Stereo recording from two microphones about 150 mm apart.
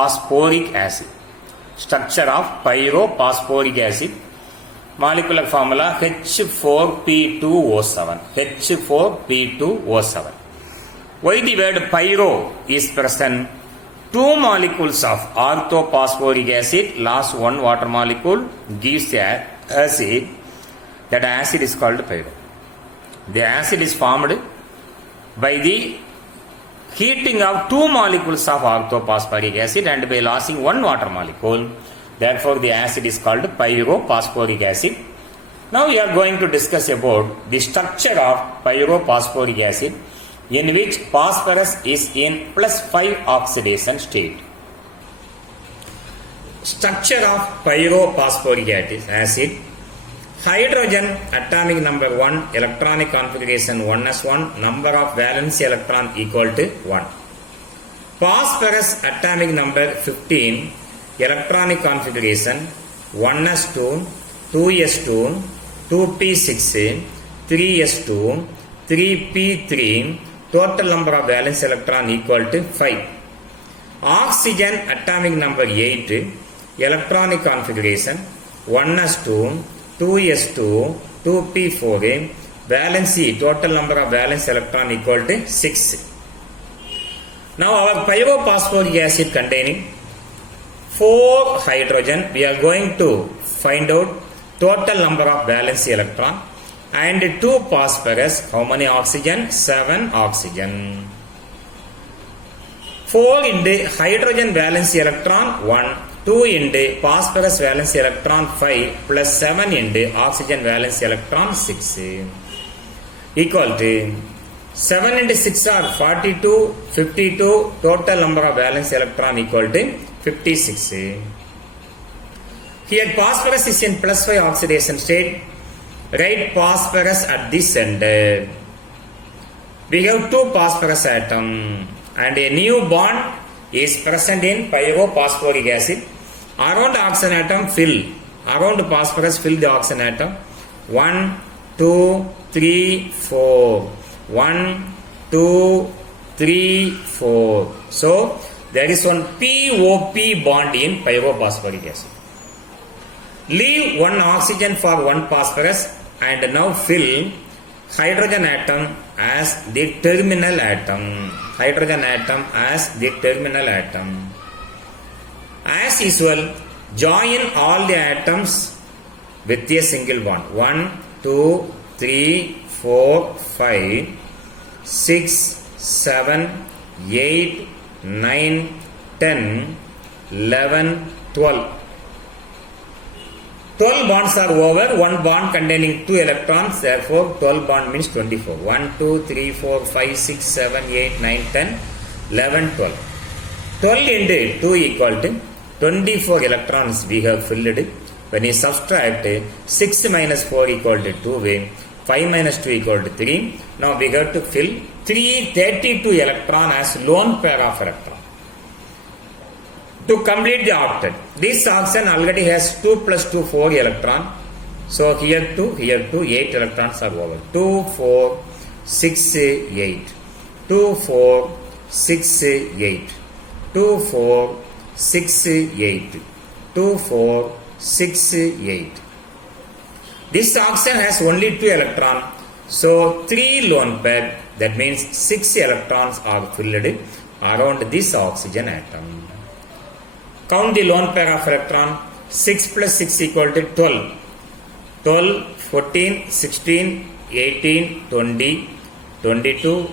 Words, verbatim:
Phosphoric acid. Structure of pyrophosphoric acid. Molecular formula H four P two O seven. H four P two O seven. Why the word pyro is present? Two molecules of orthophosphoric acid, last one water molecule gives the acid. That acid is called pyro. The acid is formed by the heating of two molecules of orthophosphoric acid and by losing one water molecule. Therefore, the acid is called pyrophosphoric acid. Now, we are going to discuss about the structure of pyrophosphoric acid, in which phosphorus is in plus five oxidation state. Structure of pyrophosphoric acid. Hydrogen atomic number one, electronic configuration one s one, number of valence electron equal to one. Phosphorus atomic number fifteen, electronic configuration one s two, two s two, two p six, three s two, three p three, total number of valence electron equal to five. Oxygen atomic number eight, electronic configuration one s two, two s two, two p four, valency, total number of valence electron equal to six. Now our pyrophosphoric acid containing four hydrogen, we are going to find out total number of valence electron, and two phosphorus, how many oxygen? seven oxygen. four into hydrogen valence electron one, two into phosphorus valence electron five plus seven into oxygen valence electron six equal to seven into six are forty-two, fifty-two, total number of valence electron equal to fifty-six. Here phosphorus is in plus five oxidation state. Write phosphorus at this center. We have two phosphorus atom and a new bond is present in pyrophosphoric acid. Around oxygen atom fill, around phosphorus fill the oxygen atom. one, two, three, four. one, two, three, four. So, there is one P O P bond in pyrophosphoric acid. Leave one oxygen for one phosphorus and now fill hydrogen atom as the terminal atom. Hydrogen atom as the terminal atom. As usual, join all the atoms with a single bond. one, two, three, four, five, six, seven, eight, nine, ten, eleven, twelve. twelve bonds are over, one bond containing two electrons, therefore twelve bond means twenty-four. one, two, three, four, five, six, seven, eight, nine, ten, eleven, twelve. twelve into two equal to twenty-four electrons we have filled. When you subtract six minus four equal to two, five minus two equal to three. Now we have to fill three hundred thirty-two electron as lone pair of electron. To complete the octet, this oxygen already has two plus two, four electron. So here two, here two, eight electrons are over. two, four, six, eight. two, four, six, eight. two, four, six, eight. two, four, six, eight. This oxygen has only two electrons. So three lone pair, that means six electrons are filled around this oxygen atom. Count the lone pair of electron. six plus six equal to twelve. twelve, fourteen, sixteen, eighteen, twenty, twenty-two,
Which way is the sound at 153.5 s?
90° right.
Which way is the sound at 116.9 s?
90° right.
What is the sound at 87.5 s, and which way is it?
A man's voice, 90° right.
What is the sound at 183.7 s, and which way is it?
A man's voice, 75° right (ahead or behind).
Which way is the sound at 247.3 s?
90° right.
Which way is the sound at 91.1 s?
90° right.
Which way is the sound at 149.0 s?
90° right.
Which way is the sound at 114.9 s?
90° right.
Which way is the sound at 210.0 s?
90° right.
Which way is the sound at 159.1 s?
90° right.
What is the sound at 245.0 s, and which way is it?
A man's voice, 90° right.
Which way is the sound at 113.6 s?
90° right.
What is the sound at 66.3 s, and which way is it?
A man's voice, 90° right.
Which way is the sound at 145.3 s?
90° right.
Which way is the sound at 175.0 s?
90° right.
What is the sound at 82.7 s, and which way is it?
A man's voice, 90° right.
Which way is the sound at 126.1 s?
90° right.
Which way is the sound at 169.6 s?
90° right.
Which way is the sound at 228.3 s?
90° right.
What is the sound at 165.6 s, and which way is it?
A man's voice, 90° right.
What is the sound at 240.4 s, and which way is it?
A man's voice, 85° right.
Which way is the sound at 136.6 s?
90° right.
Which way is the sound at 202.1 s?
90° right.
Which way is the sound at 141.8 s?
90° right.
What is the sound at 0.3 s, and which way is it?
Speech, 30° right (ahead or behind).